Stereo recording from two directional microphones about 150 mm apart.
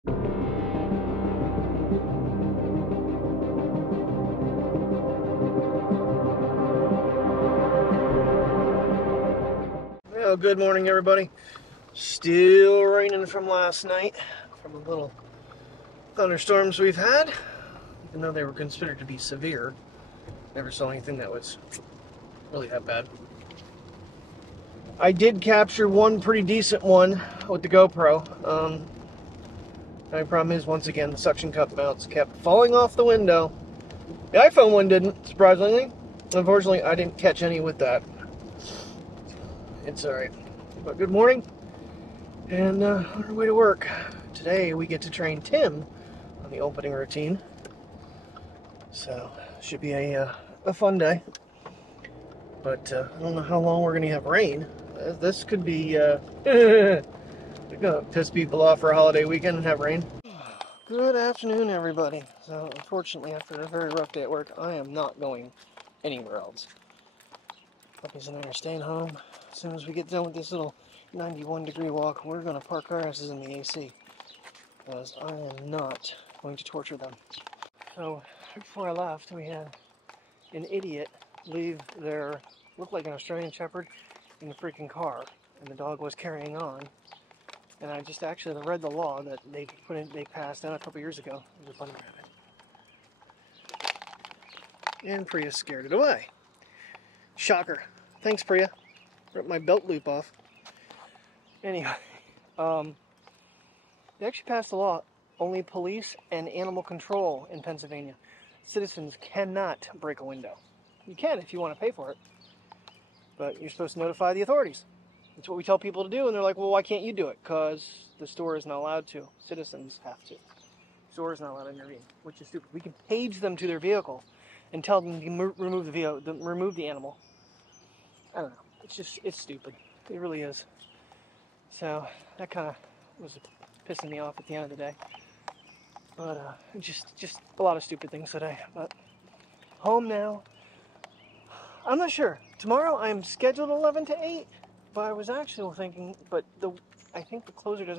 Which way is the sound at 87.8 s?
10° right (ahead or behind).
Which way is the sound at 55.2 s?
10° left (ahead or behind).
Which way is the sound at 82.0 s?
10° right (ahead or behind).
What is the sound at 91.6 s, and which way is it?
Speech, 10° left (ahead or behind).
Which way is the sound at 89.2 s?
15° right (ahead or behind).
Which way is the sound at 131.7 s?
15° right (ahead or behind).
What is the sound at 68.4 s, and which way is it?
Speech, 45° left (ahead or behind).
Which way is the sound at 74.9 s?
45° left (ahead or behind).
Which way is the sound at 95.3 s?
50° left (ahead or behind).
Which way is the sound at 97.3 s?
50° left (ahead or behind).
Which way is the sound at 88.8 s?
5° left (ahead or behind).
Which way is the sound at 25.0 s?
5° left (ahead or behind).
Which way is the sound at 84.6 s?
10° right (ahead or behind).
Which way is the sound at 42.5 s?
Centre (ahead or behind).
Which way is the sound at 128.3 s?
10° right (ahead or behind).